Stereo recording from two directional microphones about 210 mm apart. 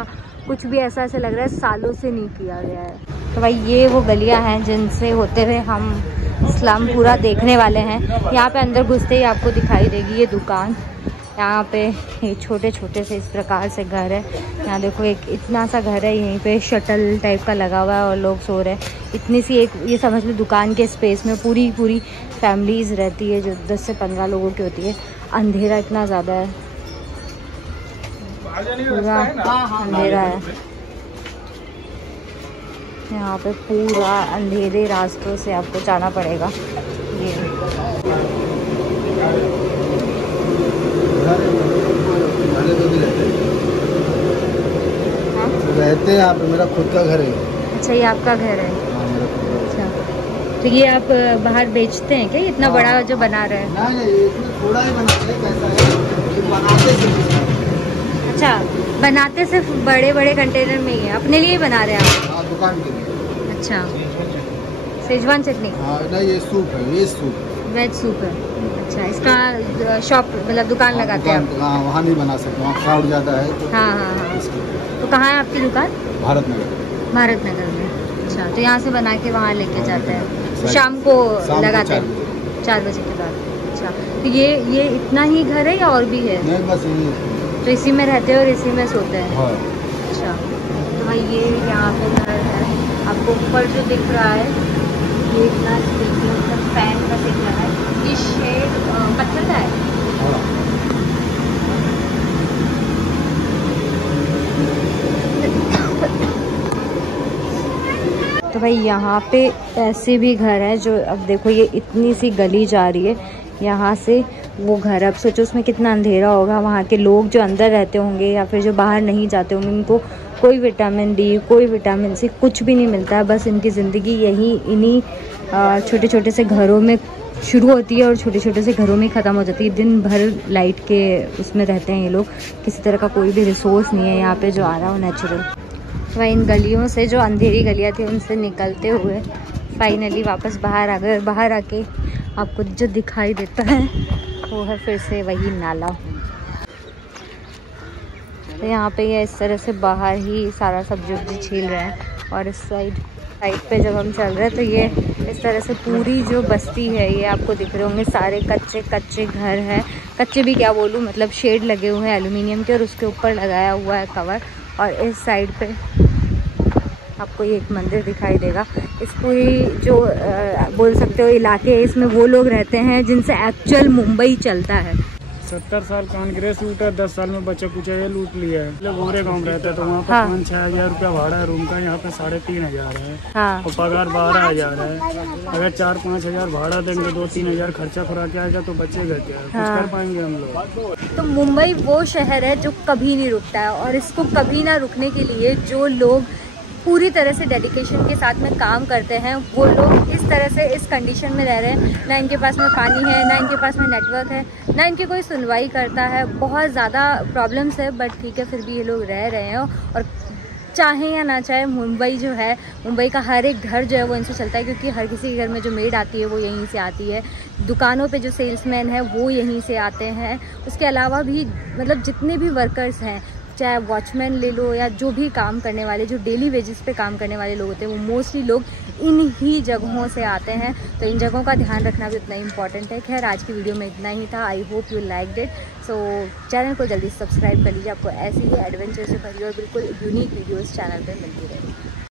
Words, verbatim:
कुछ भी ऐसा ऐसे लग रहा है सालों से नहीं किया गया है। तो भाई ये वो गलियां हैं जिनसे होते हुए हम स्लम पूरा देखने वाले हैं। यहाँ पे अंदर घुसते ही आपको दिखाई देगी ये दुकान। यहाँ पे ये छोटे छोटे से इस प्रकार से घर है। यहाँ देखो एक इतना सा घर है, यहीं पे शटल टाइप का लगा हुआ है और लोग सो रहे हैं। इतनी सी एक ये समझ लो दुकान के स्पेस में पूरी पूरी फैमिलीज़ रहती है जो दस से पंद्रह लोगों की होती है। अंधेरा इतना ज़्यादा है, पूरा अंधेरा है यहाँ पे, पूरा अंधेरे रास्तों से आपको जाना पड़ेगा। ये रहते हैं यहाँ पे, मेरा खुद का घर है। अच्छा ये आपका घर है? अच्छा तो ये आप बाहर बेचते हैं क्या? इतना बड़ा जो बना रहे हैं? नहीं नहीं, इसमें थोड़ा ही बनाते हैं, कैसा है बनाते सिर्फ। अच्छा बनाते सिर्फ बड़े बड़े कंटेनर में ही है, अपने लिए बना रहे हैं आप? दुकान के लिए। अच्छा सेजवान चटनी? हाँ नहीं ये सूप है, ये सूप वेज सूप है। अच्छा इसका शॉप मतलब दुकान लगाते हैं आप? हाँ वहाँ नहीं बना सकते, वहाँ क्राउड ज़्यादा है। तो हाँ हाँ हाँ। तो कहाँ है आपकी दुकान? भारत नगर। भारत नगर में? अच्छा तो यहाँ से बना के वहाँ लेके जाते हैं, शाम को लगाते हैं चार बजे के बाद? अच्छा तो ये ये इतना ही घर है या और भी है? नहीं बस यही। तो इसी में रहते हैं और इसी में सोते हैं? हाँ। अच्छा तो भाई ये यहाँ पे घर है। आपको ऊपर जो दिख रहा है ये इतना फैन का दिख रहा है, ये शेड पत्थर का है? हाँ। तो भाई यहाँ पे ऐसे भी घर है जो अब देखो ये इतनी सी गली जा रही है यहाँ से वो घर। अब सोचो उसमें कितना अंधेरा होगा। वहाँ के लोग जो अंदर रहते होंगे या फिर जो बाहर नहीं जाते होंगे उनको कोई विटामिन डी कोई विटामिन सी कुछ भी नहीं मिलता है। बस इनकी ज़िंदगी यही इन्हीं छोटे छोटे से घरों में शुरू होती है और छोटे छोटे से घरों में ख़त्म हो जाती है। दिन भर लाइट के उसमें रहते हैं ये लोग, किसी तरह का कोई भी रिसोर्स नहीं है यहाँ पे जो आ रहा हो नेचुरल। वह इन गलियों से जो अंधेरी गलियाँ थी उनसे निकलते हुए फाइनली वापस बाहर आ गए। बाहर आके आपको जो दिखाई देता है वो है फिर से वही नाला। तो यहाँ पे ये इस तरह से बाहर ही सारा सब्जी वब्जी छील रहे हैं और इस साइड साइड पे जब हम चल रहे हैं तो ये इस तरह से पूरी जो बस्ती है ये आपको दिख रहे होंगे सारे कच्चे कच्चे घर हैं। कच्चे भी क्या बोलूँ, मतलब शेड लगे हुए हैं एल्युमिनियम के और उसके ऊपर लगाया हुआ है कवर। और इस साइड पे आपको ये एक मंदिर दिखाई देगा। इस पूरी जो आ, बोल सकते हो इलाके इसमें वो लोग रहते हैं जिनसे एक्चुअल मुंबई चलता है। सत्तर साल कांग्रेस लूटा, दस साल में बच्चा कुछ ये लूट लिया है। गोरे गाँव रहता है तो वहाँ पर पाँच छह हजार रुपया भाड़ा है रूम का, यहाँ पे साढ़े तीन हजार है। हाँ। और पगार बारह हजार है। अगर चार पाँच हजार भाड़ा देंगे दो तीन हजार खर्चा खुराक आएगा तो बचेगा क्या? हाँ। कुछ कर पाएंगे हम लोग? तो मुंबई वो शहर है जो कभी नहीं रुकता है और इसको कभी ना रुकने के लिए जो लोग पूरी तरह से डेडिकेशन के साथ में काम करते हैं वो लोग इस तरह से इस कंडीशन में रह रहे हैं। ना इनके पास में पानी है, ना इनके पास में नेटवर्क है, ना इनकी कोई सुनवाई करता है। बहुत ज़्यादा प्रॉब्लम्स है बट ठीक है फिर भी ये लोग रह रहे हैं। और चाहे या ना चाहे मुंबई जो है, मुंबई का हर एक घर जो है वो इनसे चलता है क्योंकि हर किसी के घर में जो मेड आती है वो यहीं से आती है। दुकानों पे जो सेल्समैन है वो यहीं से आते हैं। उसके अलावा भी मतलब जितने भी वर्कर्स हैं, चाहे वॉचमैन ले लो या जो भी काम करने वाले जो डेली वेजेस पे काम करने वाले लोग होते हैं वो मोस्टली लोग इन ही जगहों से आते हैं। तो इन जगहों का ध्यान रखना भी उतना इम्पॉर्टेंट है। खैर आज की वीडियो में इतना ही था। I hope you liked it. So channel को जल्दी सब्सक्राइब कर लीजिए, आपको ऐसी ही एडवेंचर से भरी और बिल्कुल यूनिक वीडियोज़ चैनल पर मिलती रहेगी।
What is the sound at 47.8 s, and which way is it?
A woman's voice, 15° left (ahead or behind).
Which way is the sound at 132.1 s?
15° left (ahead or behind).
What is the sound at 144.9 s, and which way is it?
A woman's voice, centre (ahead or behind).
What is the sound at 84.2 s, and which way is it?
A woman's voice, 20° left (ahead or behind).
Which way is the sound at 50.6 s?
25° left (ahead or behind).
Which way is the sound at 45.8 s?
Centre (ahead or behind).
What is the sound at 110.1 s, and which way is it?
A woman's voice, 15° left (ahead or behind).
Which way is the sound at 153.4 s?
10° left (ahead or behind).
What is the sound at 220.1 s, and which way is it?
Speech, 15° right (ahead or behind).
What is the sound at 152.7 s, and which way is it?
Speech, 25° left (ahead or behind).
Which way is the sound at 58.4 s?
10° left (ahead or behind).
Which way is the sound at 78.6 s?
20° left (ahead or behind).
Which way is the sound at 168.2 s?
5° left (ahead or behind).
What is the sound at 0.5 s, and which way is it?
Speech, 10° left (ahead or behind).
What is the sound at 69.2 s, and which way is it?
Speech, 15° left (ahead or behind).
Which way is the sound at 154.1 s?
10° left (ahead or behind).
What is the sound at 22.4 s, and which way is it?
A man's voice, 5° left (ahead or behind).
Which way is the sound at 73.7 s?
15° left (ahead or behind).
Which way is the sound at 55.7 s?
Centre (ahead or behind).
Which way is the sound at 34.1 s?
10° left (ahead or behind).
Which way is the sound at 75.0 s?
10° left (ahead or behind).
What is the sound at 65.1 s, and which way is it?
A woman's voice, 10° left (ahead or behind).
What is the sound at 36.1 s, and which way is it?
A man's voice, centre (ahead or behind).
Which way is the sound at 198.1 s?
15° right (ahead or behind).